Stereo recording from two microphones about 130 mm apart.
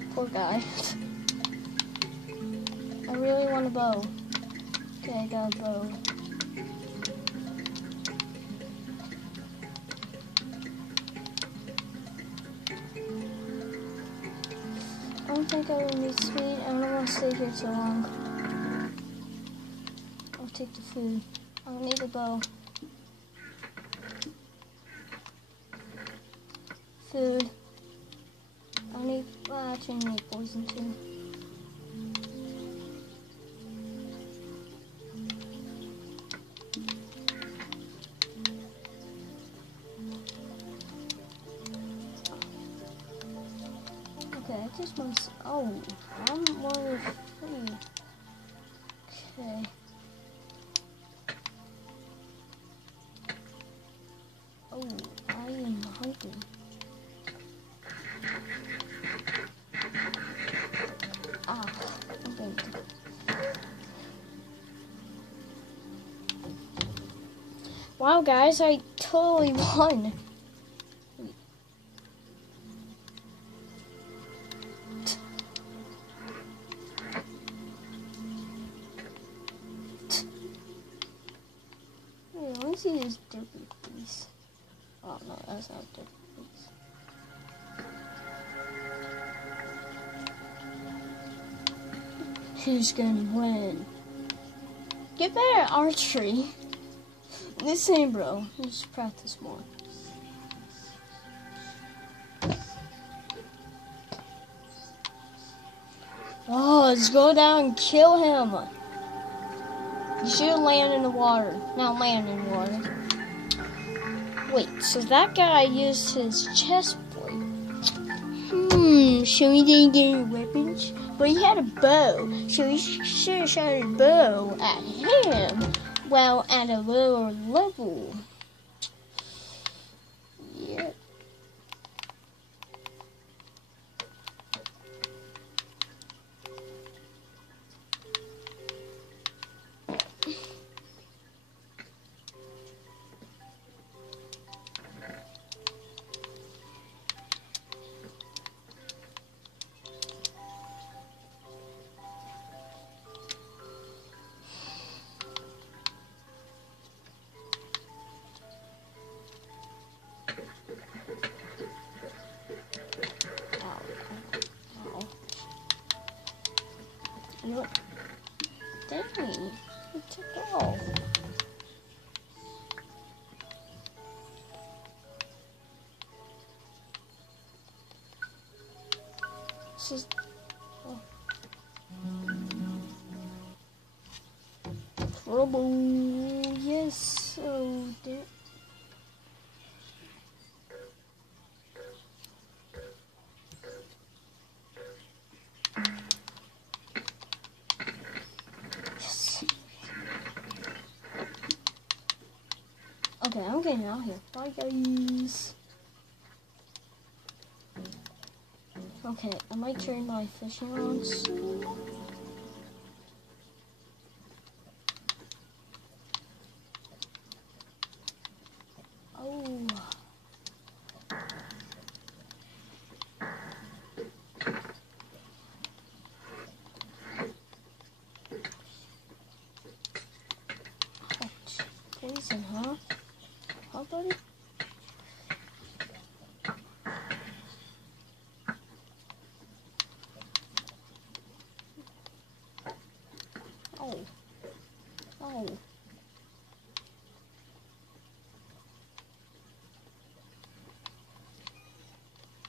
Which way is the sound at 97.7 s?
35° left (ahead or behind).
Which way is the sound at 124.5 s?
35° left (ahead or behind).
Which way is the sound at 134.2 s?
50° left (ahead or behind).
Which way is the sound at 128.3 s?
45° left (ahead or behind).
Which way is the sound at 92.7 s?
35° left (ahead or behind).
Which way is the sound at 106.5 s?
40° left (ahead or behind).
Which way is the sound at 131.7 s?
55° left (ahead or behind).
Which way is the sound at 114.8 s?
40° left (ahead or behind).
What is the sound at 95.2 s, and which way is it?
A woman's voice, 35° left (ahead or behind).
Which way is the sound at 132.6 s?
55° left (ahead or behind).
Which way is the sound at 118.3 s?
40° left (ahead or behind).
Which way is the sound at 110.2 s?
35° left (ahead or behind).